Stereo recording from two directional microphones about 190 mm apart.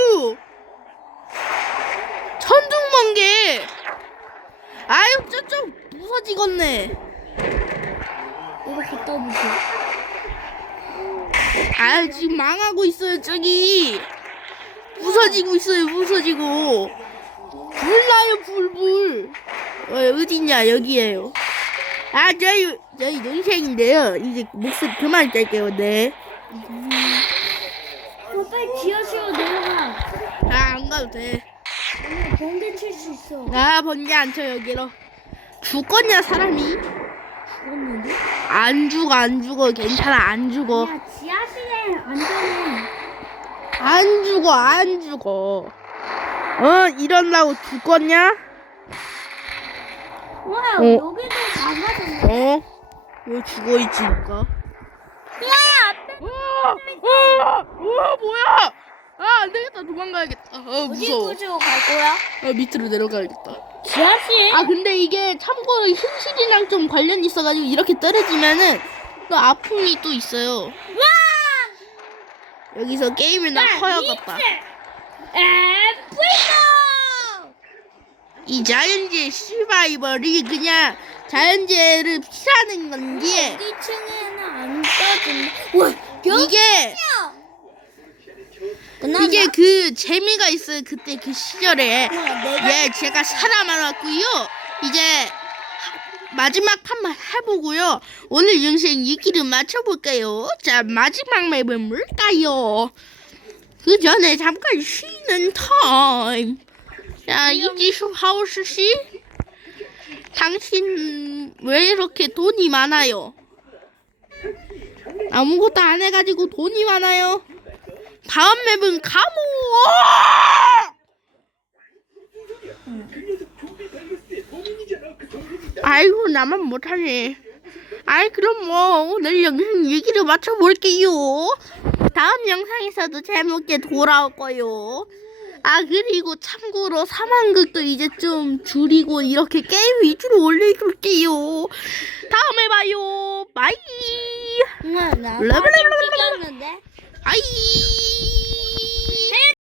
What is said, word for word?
천둥번개. 아유 저쪽 부서지겠네. 이렇게 떠보세요. 아 지금 망하고 있어요. 저기 부서지고 있어요. 부서지고 불 나요. 불불. 어, 어디냐. 여기에요. 아 저희 저희 동생인데요. 이제 목소리 그만 뗄게요. 네. 너 빨리 지하실로 내려가. 아 안 가도 돼. 아니 번개 칠 수 있어. 아 번개 안 쳐. 여기로 죽겠냐 사람이? 죽었는데? 안 죽어 안 죽어. 괜찮아 안 죽어. 야 지하실에 안전해. 안 죽어 안 죽어. 어 이런다고 죽겠냐? 와 어. 여기도 다 맞았네. 어? 왜 죽어있지 니까? 야 앞에 우와 우와 우와 뭐야. 아 안되겠다. 도망가야겠다. 아 무서워. 어디 구조 갈 거야? 아 밑으로 내려가야겠다. 지하실? 아 근데 이게 참고로 현실이랑 좀 관련이 있어가지고 이렇게 떨어지면은 또 아픔이 또 있어요. 와! 여기서 게임을 나 허여갔다. 이 자연재해 서바이벌이 그냥 자연재해를 피하는 건지 여기 층에는 안 떠진다. 이게 끝났나? 이게 그 재미가 있어요. 그때 그 시절에 예 제가 살아남았고요. 이제 마지막 판만 해보고요. 오늘 영상 얘기를 맞춰볼까요? 자 마지막 맵은 뭘까요? 그 전에 잠깐 쉬는 타임. 자 이지수 하우스씨 당신 왜 이렇게 돈이 많아요? 아무것도 안 해가지고 돈이 많아요. 다음 맵은 감옥. 아이고 나만 못하네. 아이 그럼 뭐 오늘 영상 얘기를 맞춰볼게요. 다음 영상에서도 재밌게 돌아올 거요. 아 그리고 참고로 사망극도 이제 좀 줄이고 이렇게 게임 위주로 올려줄게요. 다음에 봐요. 바이. 나, 나 사진 찍었는데. 아이.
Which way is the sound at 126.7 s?
Centre (ahead or behind).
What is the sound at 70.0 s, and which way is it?
A woman's voice, 5° left (ahead or behind).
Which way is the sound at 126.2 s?
20° right (ahead or behind).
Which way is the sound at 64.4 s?
25° left (ahead or behind).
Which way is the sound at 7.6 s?
40° left (ahead or behind).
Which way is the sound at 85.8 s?
30° right (ahead or behind).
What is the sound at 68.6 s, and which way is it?
A woman's voice, 30° left (ahead or behind).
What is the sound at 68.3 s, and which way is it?
A woman's voice, 5° left (ahead or behind).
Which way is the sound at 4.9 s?
10° left (ahead or behind).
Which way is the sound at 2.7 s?
5° left (ahead or behind).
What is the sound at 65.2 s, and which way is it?
A woman's voice, 25° left (ahead or behind).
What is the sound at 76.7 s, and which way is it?
Baby cry, 25° right (ahead or behind).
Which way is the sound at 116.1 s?
10° left (ahead or behind).